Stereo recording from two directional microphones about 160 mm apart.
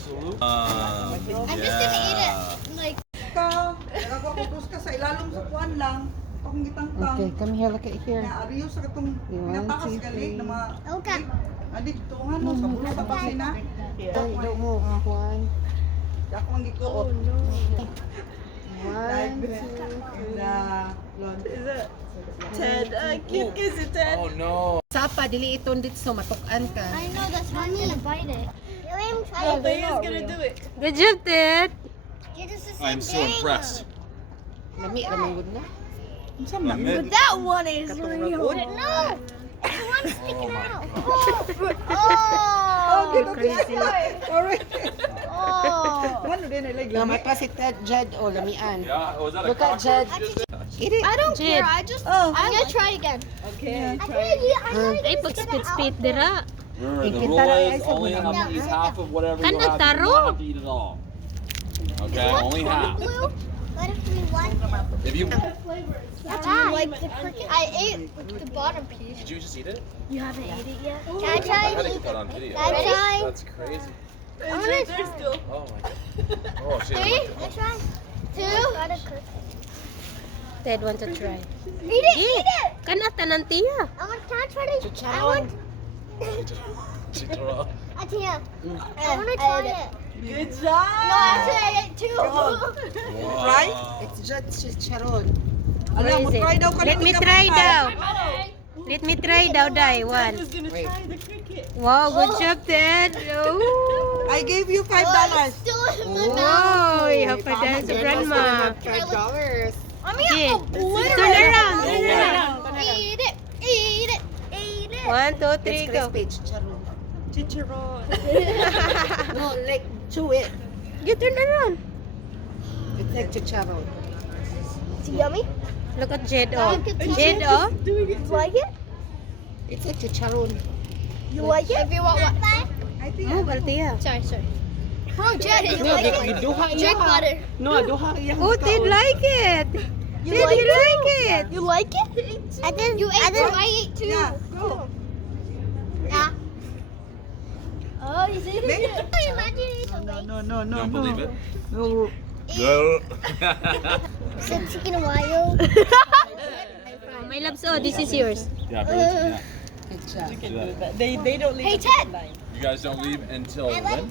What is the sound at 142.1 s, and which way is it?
A child's voice, 25° right (ahead or behind).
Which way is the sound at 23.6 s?
25° right (ahead or behind).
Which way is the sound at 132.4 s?
20° right (ahead or behind).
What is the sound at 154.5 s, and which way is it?
A child's voice, 20° right (ahead or behind).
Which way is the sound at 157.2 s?
10° right (ahead or behind).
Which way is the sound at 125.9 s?
20° right (ahead or behind).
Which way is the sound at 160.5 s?
55° right (ahead or behind).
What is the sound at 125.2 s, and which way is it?
Speech, centre (ahead or behind).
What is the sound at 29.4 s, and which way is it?
Speech, 35° right (ahead or behind).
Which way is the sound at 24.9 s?
80° right.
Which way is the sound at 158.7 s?
65° right (ahead or behind).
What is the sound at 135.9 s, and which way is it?
Speech, 40° right (ahead or behind).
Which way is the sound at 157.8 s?
30° right (ahead or behind).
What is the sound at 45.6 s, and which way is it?
A child's voice, centre (ahead or behind).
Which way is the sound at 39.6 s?
15° right (ahead or behind).